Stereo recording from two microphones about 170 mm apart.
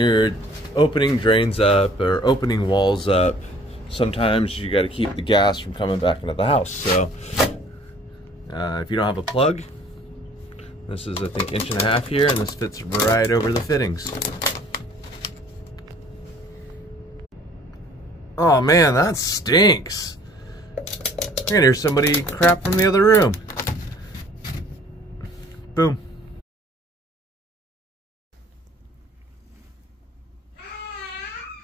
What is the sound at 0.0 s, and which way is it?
Speech, 25° left (ahead or behind).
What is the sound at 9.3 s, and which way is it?
Speech, 40° left (ahead or behind).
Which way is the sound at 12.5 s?
20° left (ahead or behind).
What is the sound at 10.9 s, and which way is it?
Speech, 35° left (ahead or behind).